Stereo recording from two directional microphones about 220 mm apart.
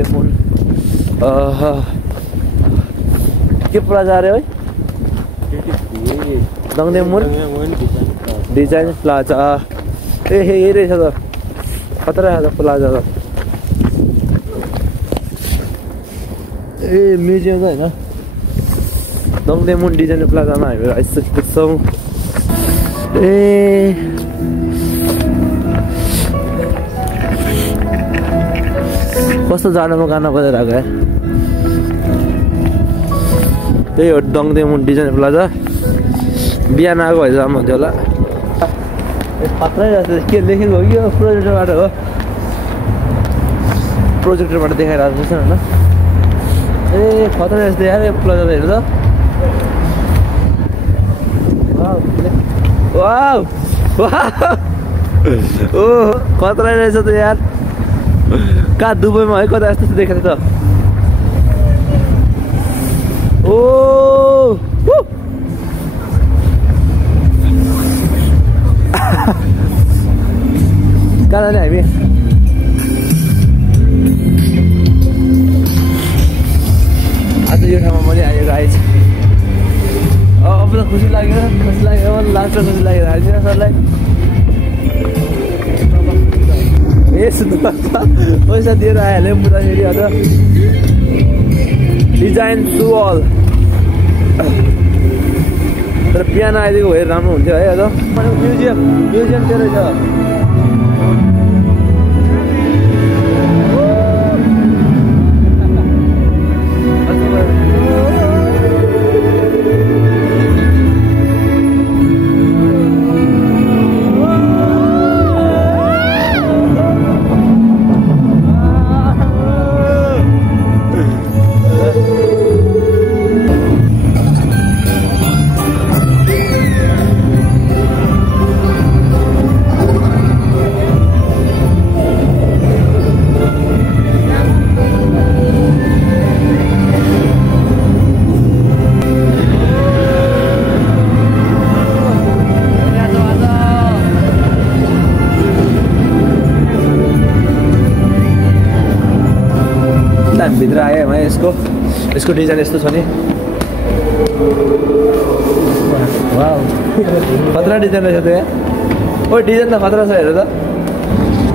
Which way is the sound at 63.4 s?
Centre (ahead or behind).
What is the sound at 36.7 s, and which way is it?
Speech, centre (ahead or behind).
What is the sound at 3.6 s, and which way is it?
Speech, 10° right (ahead or behind).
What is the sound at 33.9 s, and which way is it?
Speech, centre (ahead or behind).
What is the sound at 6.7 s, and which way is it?
Speech, 10° right (ahead or behind).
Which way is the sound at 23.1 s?
Centre (ahead or behind).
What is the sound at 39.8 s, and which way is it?
Speech, 5° right (ahead or behind).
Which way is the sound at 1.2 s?
Centre (ahead or behind).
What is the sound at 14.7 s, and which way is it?
Boat, 20° right (ahead or behind).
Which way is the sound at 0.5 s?
15° left (ahead or behind).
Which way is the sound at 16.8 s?
45° right (ahead or behind).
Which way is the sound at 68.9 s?
10° left (ahead or behind).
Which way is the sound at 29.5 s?
10° right (ahead or behind).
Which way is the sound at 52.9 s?
5° right (ahead or behind).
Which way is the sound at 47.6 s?
Centre (ahead or behind).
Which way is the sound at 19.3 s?
10° right (ahead or behind).